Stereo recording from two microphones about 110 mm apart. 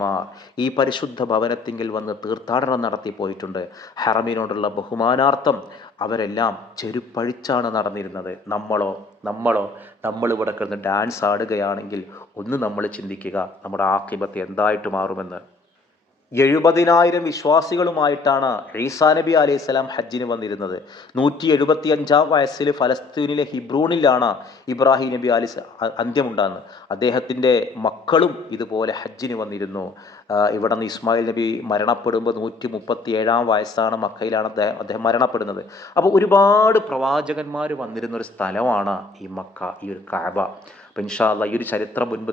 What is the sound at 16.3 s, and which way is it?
A man's voice, 25° left (ahead or behind).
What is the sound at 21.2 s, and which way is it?
Speech, 40° left (ahead or behind).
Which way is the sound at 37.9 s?
5° left (ahead or behind).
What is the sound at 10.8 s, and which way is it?
A man's voice, 25° left (ahead or behind).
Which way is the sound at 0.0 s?
35° left (ahead or behind).